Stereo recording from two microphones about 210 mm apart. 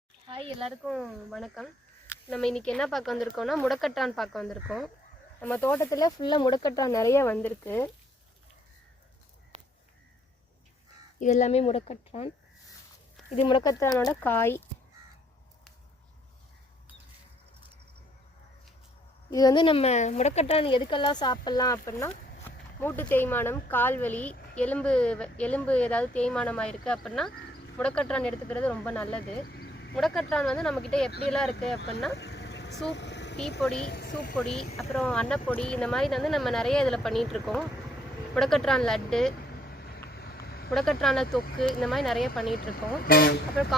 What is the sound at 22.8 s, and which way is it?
Speech, 10° left (ahead or behind).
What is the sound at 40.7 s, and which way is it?
Speech, centre (ahead or behind).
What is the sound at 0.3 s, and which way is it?
Speech, 25° right (ahead or behind).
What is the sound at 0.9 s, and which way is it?
Speech, centre (ahead or behind).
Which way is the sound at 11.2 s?
35° left (ahead or behind).